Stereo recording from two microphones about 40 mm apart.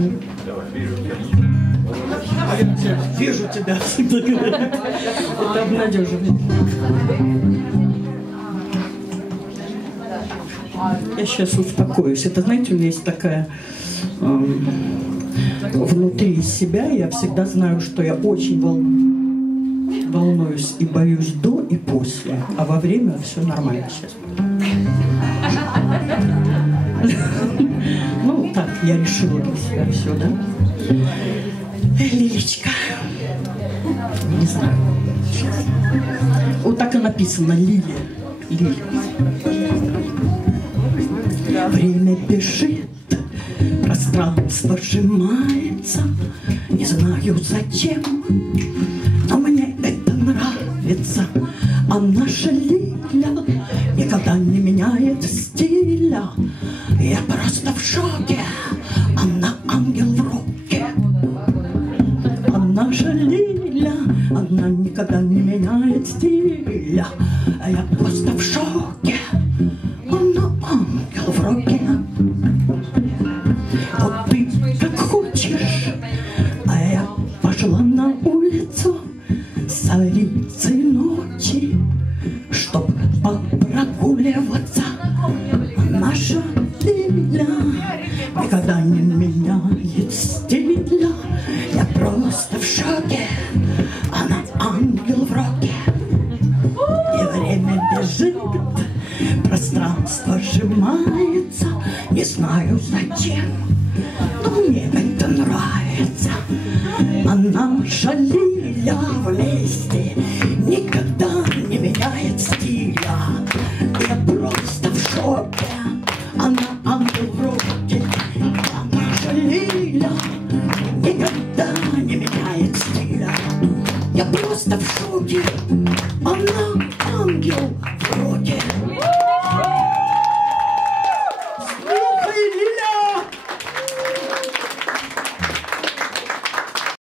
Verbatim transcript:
Вижу тебя, это обнадеживает. Я сейчас успокоюсь. Это, знаете, у меня есть такая... Э, внутри себя я всегда знаю, что я очень вол... волнуюсь и боюсь до и после. А во время все нормально сейчас. Ну, так, я решила для себя все, да? Лилечка. Не знаю. Сейчас. Вот так и написано. Лилия. Лилия. Время бежит, пространство сжимается. Не знаю зачем, но мне это нравится. А наша Лиля никогда не меняет стиля. Я просто в шоке, она ангел в руке. А наша Лиля, она никогда не меняет стиля. Я просто в шоке, она ангел в руке. Вот ты как хочешь, а я пошла на улицу царицы ночи, чтоб попрогуливаться. Наша Лиля никогда не меняет стиля. Я просто в шоке, она ангел в роке. И время бежит, пространство сжимается. Не знаю зачем, но мне это нравится. А наша Лиля вместе никогда не меняет стиля. Я просто в шоке, она ангел в руке. А наша Лиля никогда не меняет стиля. Я просто в шоке, она ангел в руке.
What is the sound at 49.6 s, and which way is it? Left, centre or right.
Music, left.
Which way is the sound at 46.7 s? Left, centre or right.
Left.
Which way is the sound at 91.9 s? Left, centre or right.
Left.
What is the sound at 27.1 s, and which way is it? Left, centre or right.
Music, centre.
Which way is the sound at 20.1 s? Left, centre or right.
Left.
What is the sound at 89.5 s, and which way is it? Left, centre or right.
Music, centre.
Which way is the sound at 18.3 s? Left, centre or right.
Left.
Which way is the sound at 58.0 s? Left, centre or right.
Left.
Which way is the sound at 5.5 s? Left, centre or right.
Centre.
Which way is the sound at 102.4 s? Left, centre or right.
Left.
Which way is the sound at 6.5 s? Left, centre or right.
Left.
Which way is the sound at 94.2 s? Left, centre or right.
Left.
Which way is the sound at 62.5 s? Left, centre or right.
Left.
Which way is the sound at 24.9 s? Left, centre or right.
Centre.